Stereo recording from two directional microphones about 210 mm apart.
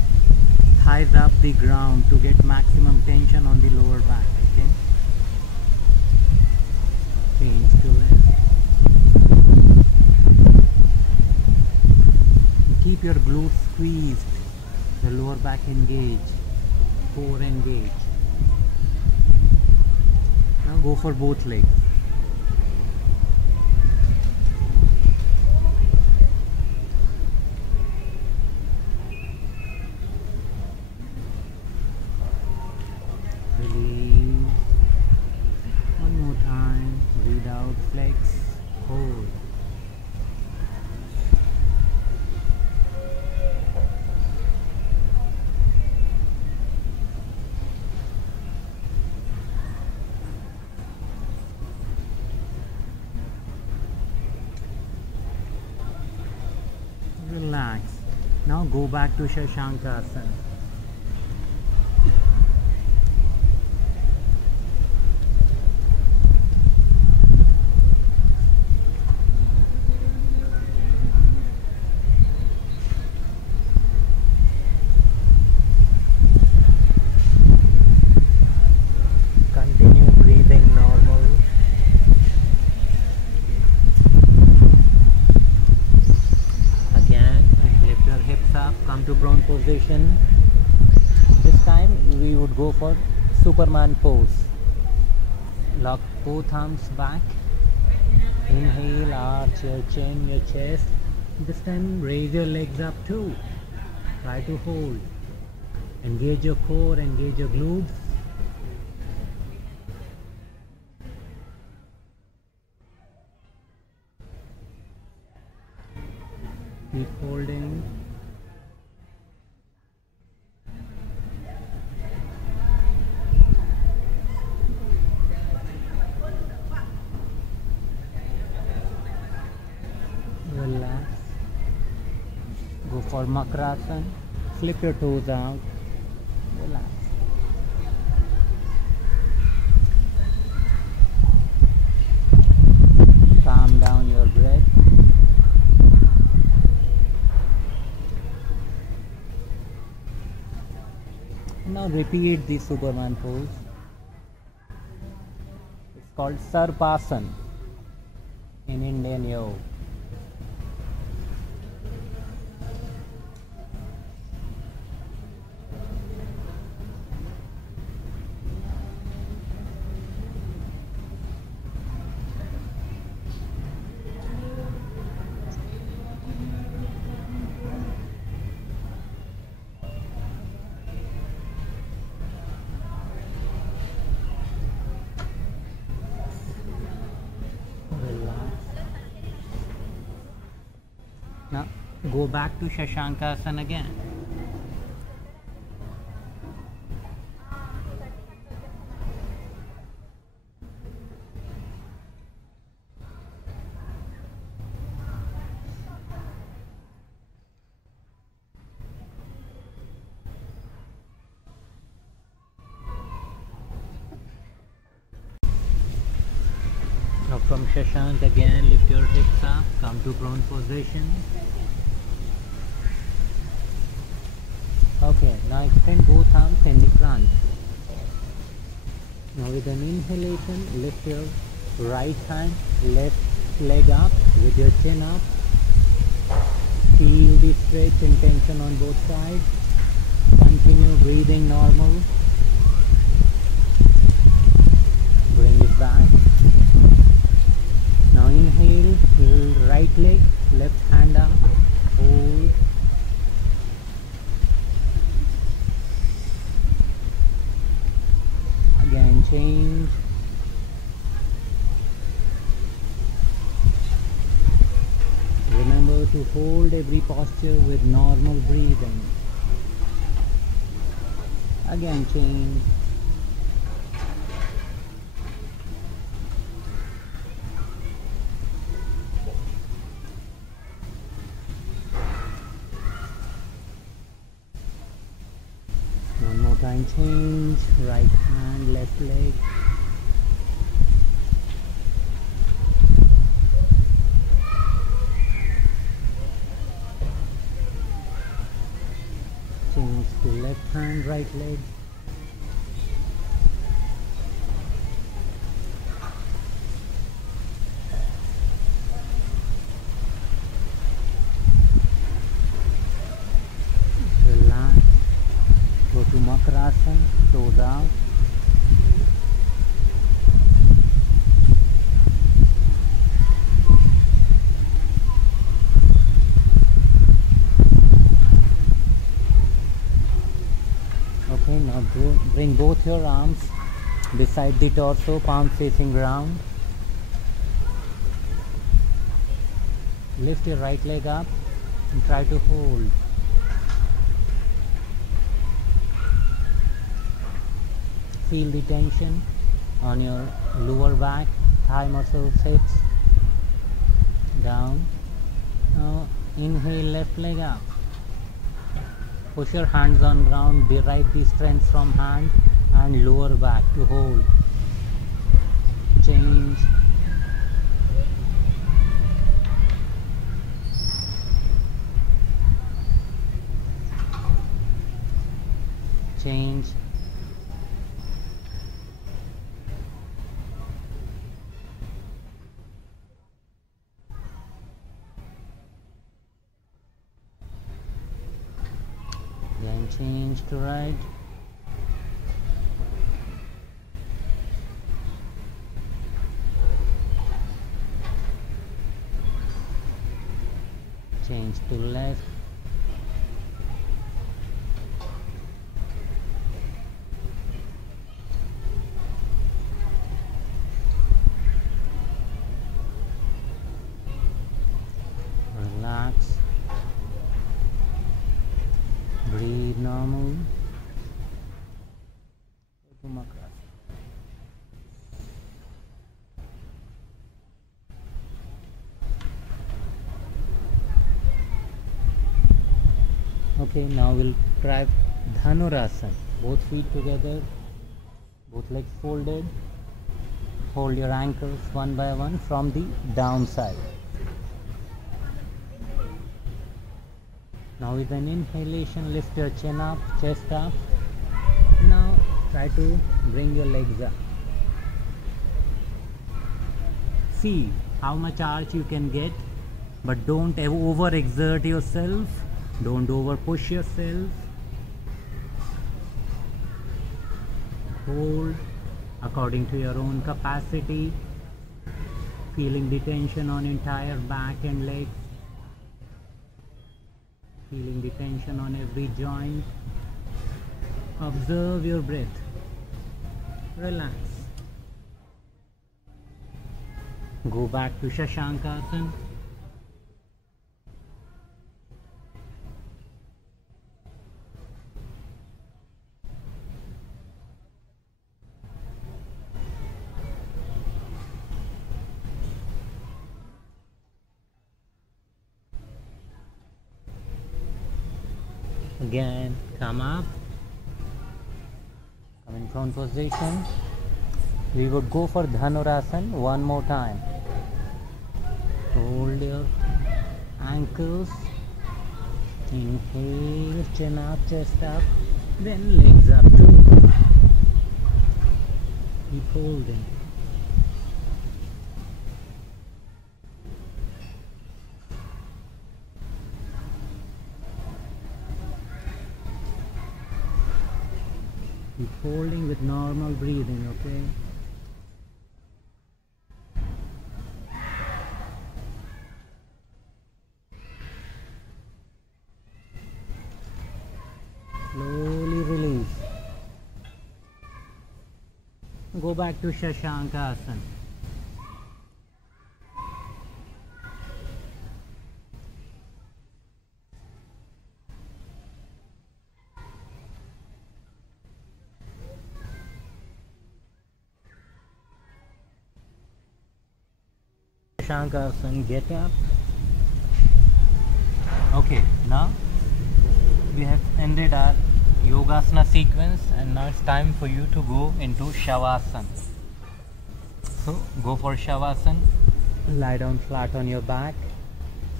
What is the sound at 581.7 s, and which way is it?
Speech, 10° left (ahead or behind).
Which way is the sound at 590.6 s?
Centre (ahead or behind).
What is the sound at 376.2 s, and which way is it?
Speech, 15° left (ahead or behind).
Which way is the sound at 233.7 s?
15° left (ahead or behind).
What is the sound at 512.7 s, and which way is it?
Speech, 15° left (ahead or behind).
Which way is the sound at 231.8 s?
15° left (ahead or behind).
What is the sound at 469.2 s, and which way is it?
Speech, 15° left (ahead or behind).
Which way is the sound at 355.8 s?
15° left (ahead or behind).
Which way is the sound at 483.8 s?
15° left (ahead or behind).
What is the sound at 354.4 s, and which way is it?
Speech, 15° left (ahead or behind).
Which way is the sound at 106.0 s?
15° left (ahead or behind).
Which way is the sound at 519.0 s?
15° left (ahead or behind).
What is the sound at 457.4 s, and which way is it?
Speech, 15° left (ahead or behind).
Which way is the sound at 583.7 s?
10° left (ahead or behind).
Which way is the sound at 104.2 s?
15° left (ahead or behind).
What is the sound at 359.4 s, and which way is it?
Speech, 15° left (ahead or behind).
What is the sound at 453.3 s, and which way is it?
Speech, 15° left (ahead or behind).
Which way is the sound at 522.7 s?
15° left (ahead or behind).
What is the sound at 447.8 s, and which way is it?
Speech, 15° left (ahead or behind).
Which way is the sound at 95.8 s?
15° left (ahead or behind).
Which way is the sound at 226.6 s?
15° left (ahead or behind).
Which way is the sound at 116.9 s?
15° left (ahead or behind).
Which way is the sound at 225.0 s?
15° left (ahead or behind).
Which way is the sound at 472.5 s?
15° left (ahead or behind).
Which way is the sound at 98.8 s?
15° left (ahead or behind).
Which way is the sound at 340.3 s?
15° left (ahead or behind).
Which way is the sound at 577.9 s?
5° right (ahead or behind).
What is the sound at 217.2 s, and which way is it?
Speech, 5° right (ahead or behind).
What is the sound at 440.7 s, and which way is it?
Speech, 15° left (ahead or behind).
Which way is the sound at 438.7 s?
15° left (ahead or behind).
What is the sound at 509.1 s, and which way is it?
Speech, centre (ahead or behind).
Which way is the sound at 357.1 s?
15° left (ahead or behind).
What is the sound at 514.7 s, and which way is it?
Speech, 15° left (ahead or behind).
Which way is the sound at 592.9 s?
15° right (ahead or behind).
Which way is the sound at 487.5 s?
15° left (ahead or behind).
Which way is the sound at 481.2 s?
15° left (ahead or behind).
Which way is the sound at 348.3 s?
15° left (ahead or behind).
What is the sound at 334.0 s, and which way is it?
Speech, 15° left (ahead or behind).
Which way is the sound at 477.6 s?
15° left (ahead or behind).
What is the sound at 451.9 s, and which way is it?
Vehicle, 15° left (ahead or behind).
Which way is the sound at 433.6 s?
15° left (ahead or behind).